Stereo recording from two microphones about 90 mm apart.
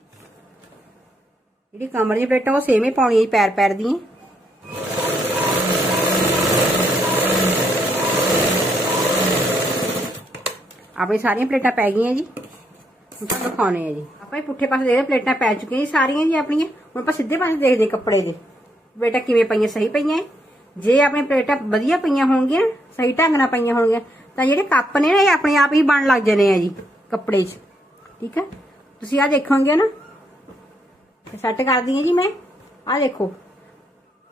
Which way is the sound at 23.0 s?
25° left (ahead or behind).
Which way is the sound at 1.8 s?
25° right (ahead or behind).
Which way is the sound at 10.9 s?
5° right (ahead or behind).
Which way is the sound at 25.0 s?
Centre (ahead or behind).